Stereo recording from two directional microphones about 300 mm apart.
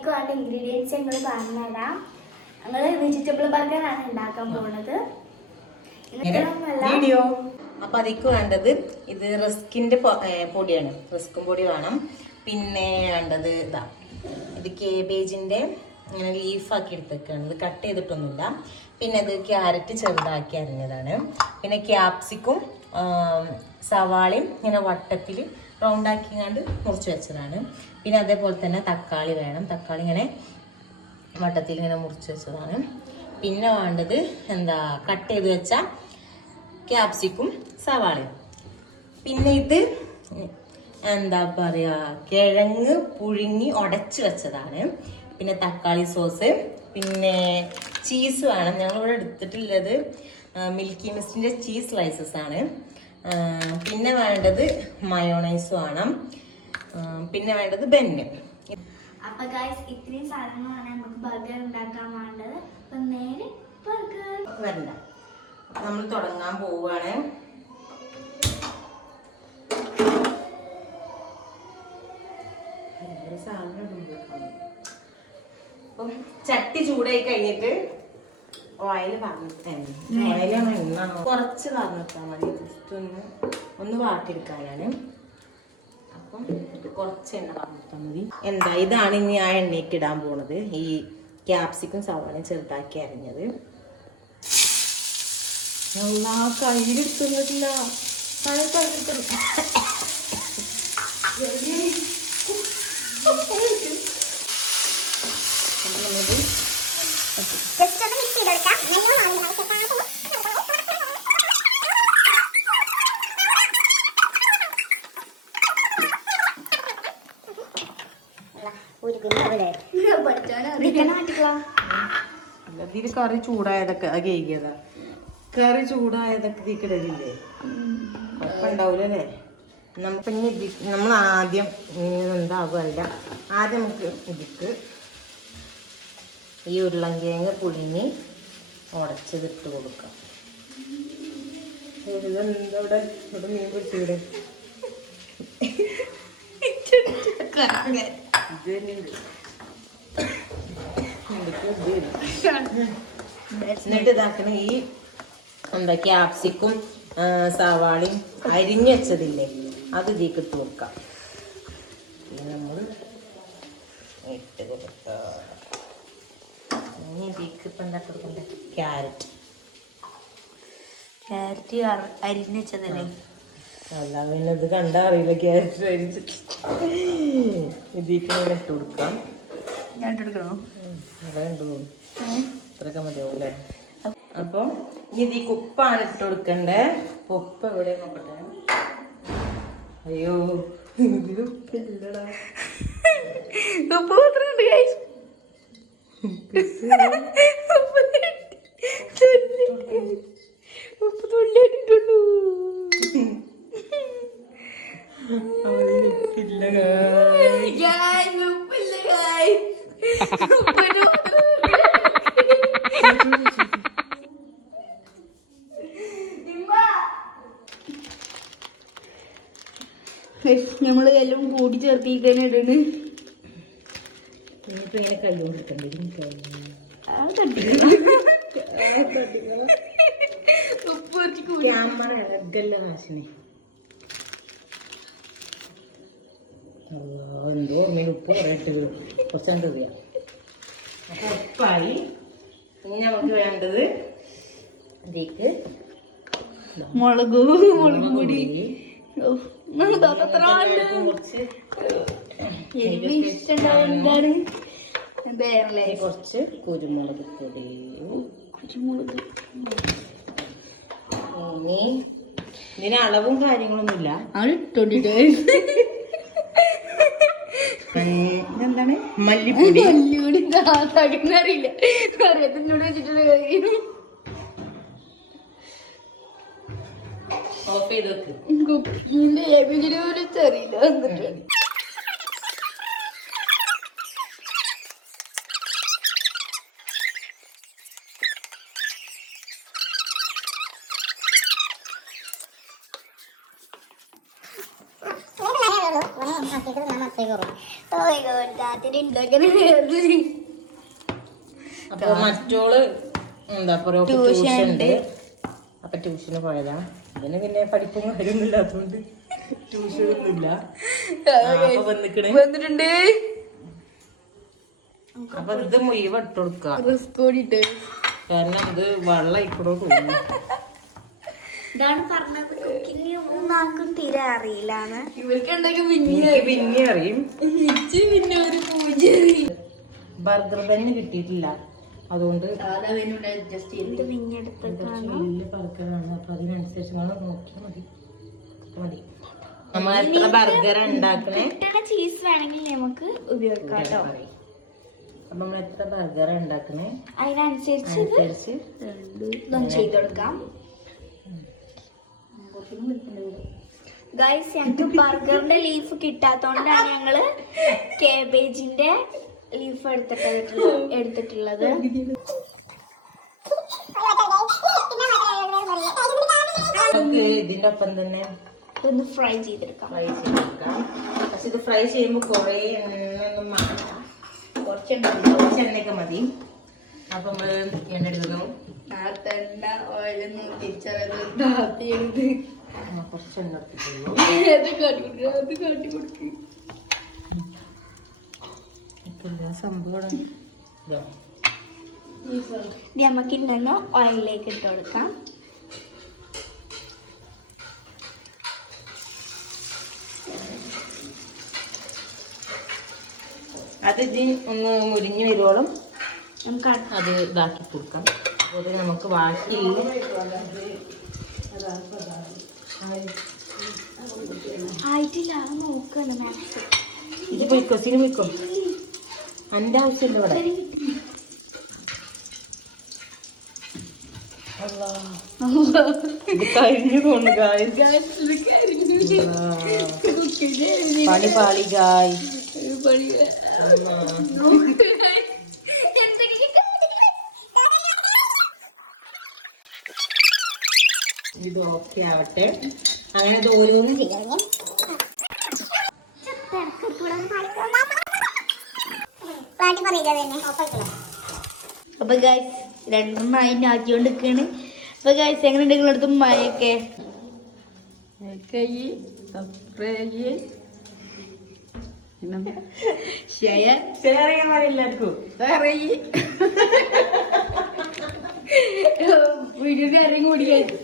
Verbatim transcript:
Ingredients ഞങ്ങൾ പറഞ്ഞുതരാം. ഞങ്ങൾ വെജിറ്റബിൾ ബർഗറാണ് ഉണ്ടാക്കാൻ പോകുന്നത്. വീഡിയോ അപ്പൊ അതിക്ക് വേണ്ടത് ഇത് റസ്കിന്റെ പൊടിയാണ്, റസ്കും പൊടി വേണം. പിന്നെ വേണ്ടത് ഇതാ ഇത് കേബേജിന്റെ ഇങ്ങനെ ലീഫാക്കി എടുത്തേക്കാണ്, ഇത് കട്ട് ചെയ്തിട്ടൊന്നുമില്ല. പിന്നെ ഇത് ക്യാരറ്റ് ചെറുതാക്കി അരിഞ്ഞതാണ്. പിന്നെ ക്യാപ്സിക്കും സവാളയും ഇങ്ങനെ വട്ടത്തിൽ റൗണ്ടാക്കിങ്ങാണ്ട് മുറിച്ച് വെച്ചതാണ്. പിന്നെ അതേപോലെ തന്നെ തക്കാളി വേണം, തക്കാളി ഇങ്ങനെ വട്ടത്തിൽ ഇങ്ങനെ മുറിച്ച് വെച്ചതാണ്. പിന്നെ വേണ്ടത് എന്താ കട്ട് ചെയ്ത് വെച്ച ക്യാപ്സിക്കും സവാളയും. പിന്നെ ഇത് എന്താ പറയുക കിഴങ്ങ് പുഴുങ്ങി ഉടച്ച് വെച്ചതാണ്. പിന്നെ തക്കാളി സോസ്, പിന്നെ ചീസ് വേണം. ഞങ്ങളിവിടെ എടുത്തിട്ടുള്ളത് മിൽക്കി മിസ്റ്റിൻ്റെ ചീസ് സ്ലൈസസ് ആണ്. പിന്നെ വേണ്ടത് മയോണൈസ് വേണം. പിന്നെ വേണ്ടത് ബെന്ന്. അപ്പൊ ഗൈസ് ഇത്രയും സാധനങ്ങളാണ് നമുക്ക് ബർഗർ ഉണ്ടാക്കാൻ വേണ്ടത്. അപ്പൊ നേരെ ബർഗർ വരണ്ട നമ്മൾ തുടങ്ങാൻ പോവുകയാണ്. അപ്പം ചട്ടി ചൂടായി കഴിഞ്ഞിട്ട് ഓയിൽ പറഞ്ഞിട്ടേ ഓയിലാണ് എണ്ണാണ് കുറച്ച് പറഞ്ഞിട്ടാൽ മതി, ജസ്റ്റ് ഒന്ന് ഒന്ന് വാട്ടിയെടുക്കാനാണ്. അപ്പം കുറച്ച് എണ്ണ പറഞ്ഞിട്ടാൽ മതി. എന്താ ഇതാണ് ഇനി ആ എണ്ണയ്ക്ക് ഇടാൻ പോണത്, ഈ ക്യാപ്സിക്കും സവാളയും ചെറുതാക്കി അരിഞ്ഞത്. എല്ലാ കയ്യിലെടുത്തുന്നില്ല, ഇതിൽ കറി ചൂടായതൊക്കെ കേക്കിയതാ, കറി ചൂടായതൊക്കെ തീക്കിടലില്ലേ, കുഴപ്പം ഉണ്ടാവൂലല്ലേ. നമുക്ക് ഇനി നമ്മൾ ആദ്യം എന്താകുമല്ല, ആദ്യം നമുക്ക് ഇതിക്ക് ഈ ഉരുളൻകിഴങ്ങ് പുഴുങ്ങി ഉടച്ചതിട്ട് കൊടുക്കാം. ഇതെന്താ ഇവിടെ ഇവിടെ മീൻ പൊരിച്ചൂടെ, ഇത് എന്നിട്ട് ഇതാക്കണ ഈ എന്താ ക്യാപ്സിക്കും സവാളയും അരിഞ്ഞു വെച്ചതില്ലേ അത് ഇതിലേക്ക് ഇട്ട് കൊടുക്കാം. പിന്നെ നമ്മൾ ഇട്ട് കൊടുക്കാം. ഇതിലേക്ക് ഇപ്പം എന്താ കൊടുക്കണ്ടേ, ക്യാരറ്റ് ക്യാരറ്റ് അരിഞ്ഞു വെച്ചതല്ലേ. അല്ല പിന്നെ ഇത് കണ്ടാ അറിയില്ല, ക്യാരറ്റ് അരിഞ്ഞ് ഇതിലേക്ക് ഇങ്ങനെ ഇട്ട് കൊടുക്കാം. ഞാൻ ഇട്ടെടുക്കണോ? ഇത്രയൊക്കെ മതിയാവൂല്ലേ. അപ്പം ഇനി ഇതിക്ക് ഉപ്പാണ് ഇട്ട് കൊടുക്കണ്ടേ. ഉപ്പ് എവിടെ നോക്കട്ടെ. അയ്യോ ഇതിൽ ഉപ്പില്ലടാ, ഉപ്പ് മാത്രമുണ്ട് ഗൈസ്. ഉപ്പ് തുള്ളിയിട്ടുള്ളൂ, ഉപ്പില്ല നമ്മള് എല്ലാം കൂടി ചേർത്തിക്കഴിഞ്ഞിട്ടുണ്ട്. ഇങ്ങനെ കല്ലുകൊണ്ടിട്ടുണ്ട് ക്യാമറ ഇളകല്ല നാശിനെ. എന്തോ ഉപ്പ് റേറ്റ് പെർസെൻറ്റ് ചെയ്യാം. അപ്പോൾ ഉപ്പായി. ഇനി നമുക്ക് വേണ്ടത് ഇതിലേക്ക് മുളക് മുളക് പൊടി കുറച്ച് കുരുമുളക് പൊടി കുരുമുളക് ഇനി ഇതിന് അളവും കാര്യങ്ങളൊന്നുമില്ല. എന്താണ് മല്ലിപ്പൊടി മല്ലിപ്പൊടി അറിയില്ല അറിയത്തിനോട് വെച്ചിട്ടുള്ള ഓഫ് ചെയ്ത് വെക്ക്. കുക്കിങ്ങിന്റെ എബിജിനെ പോലും അറിയില്ല. അപ്പൊ മറ്റോള് എന്താ പറയാ ട്യൂഷൻ ഉണ്ട്. അപ്പൊ ട്യൂഷന് പോയതാ. ഇതിന് പിന്നെ പഠിപ്പും കാര്യമൊന്നും ഇല്ലാത്തതുകൊണ്ട് ട്യൂഷനൊന്നും ഇല്ല. വന്നിട്ടുണ്ട്. അപ്പൊ ഇത് മുഴുവൻ ഇട്ട് കൊടുക്കാം. കാരണം ഇത് വെള്ളം ഇക്കടോ തോന്നുന്നു. ഇതാണ് പറഞ്ഞത് കുക്കിംഗ് ഒന്നും ആർക്കും തീരെ അറിയില്ലാന്ന്. ഇവർക്ക് പിന്നെ അറിയും. ബർഗർ തന്നെ കിട്ടിയിട്ടില്ല. അതുകൊണ്ട് ബർഗറാണ്. അപ്പൊ അതിനനുസരിച്ച് നോക്കിയാൽ മതി മതി നമ്മൾ എത്ര ബർഗർ ഉണ്ടാക്കണേ. ചീസ് വേണമെങ്കിൽ നമുക്ക് ഉപയോഗിക്കാം. അപ്പൊ നമ്മൾ എത്ര ബർഗർ ഉണ്ടാക്കണേ അതിനനുസരിച്ച് ചെയ്ത് കൊടുക്കാം. ഗൈസ്, ഞങ്ങൾക്ക് ബർഗറിന്റെ ലീഫ് കിട്ടാത്തോണ്ടാണ് ഞങ്ങള് കേബേജിന്റെ ലീഫ് എടുത്തിട്ട് എടുത്തിട്ടുള്ളത്. ഇതിന്റെ ഒപ്പം തന്നെ ഇതൊന്ന് ഫ്രൈ ചെയ്തെടുക്കാം. ഫ്രൈ ചെയ്തെടുക്കാം. പക്ഷെ ഇത് ഫ്രൈ ചെയ്യുമ്പോ കൊറേ എണ്ണയൊന്നും വേണ്ട. കുറച്ച് കുറച്ച് എണ്ണയൊക്കെ മതി. അപ്പൊ നമ്മള് എണ്ണ എടുക്കുന്നു. കുറച്ച് എണ്ണ സംഭവം നമുക്ക് ഇണ്ടെണ്ണ ഓയിലിലേക്ക് ഇട്ട് കൊടുക്കാം. അത് ഇതിന് ഒന്ന് മുരിഞ്ഞു വരുവോളം നമുക്ക് അത് ഇതാക്കി കൊടുക്കാം. അതുപോലെ നമുക്ക് ബാക്കിയില്ല ആയിട്ടില്ല. നോക്കണം മാക്സ്. ഇത് പോയിക്കോ സിനി പോയിക്കോ. എൻ്റെ ആവശ്യമില്ല ഇവിടെ. ഇത് കഴിഞ്ഞു തോന്നുന്നു പണി പാളി ഗായ്. ഇത് ഓക്കെ ആവട്ടെ. അങ്ങനെ ഓരോന്നും ചെയ്യാം. അപ്പൊ ഗൈസ് രണ്ടും മൈൻ ആക്കിക്കൊണ്ടിരിക്കാണ്. അപ്പൊ ഗൈസ് എങ്ങനെ നിങ്ങളുടെ അടുത്ത് മയൊക്കെ വീഡിയോ ഷെയറിങ് കൂടി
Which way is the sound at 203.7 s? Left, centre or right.
Centre.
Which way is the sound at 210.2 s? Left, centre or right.
Centre.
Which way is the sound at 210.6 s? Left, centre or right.
Centre.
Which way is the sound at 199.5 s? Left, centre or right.
Left.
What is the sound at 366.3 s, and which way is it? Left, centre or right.
Music, centre.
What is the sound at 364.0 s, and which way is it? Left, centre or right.
Laughter, centre.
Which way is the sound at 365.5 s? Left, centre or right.
Centre.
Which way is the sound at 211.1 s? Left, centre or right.
Centre.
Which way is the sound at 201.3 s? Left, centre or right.
Centre.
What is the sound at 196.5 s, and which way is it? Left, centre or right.
Speech, centre.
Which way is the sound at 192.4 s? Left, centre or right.
Centre.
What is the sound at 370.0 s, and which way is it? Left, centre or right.
Speech, centre.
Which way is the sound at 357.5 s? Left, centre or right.
Centre.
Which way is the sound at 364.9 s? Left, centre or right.
Centre.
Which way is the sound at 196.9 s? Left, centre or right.
Centre.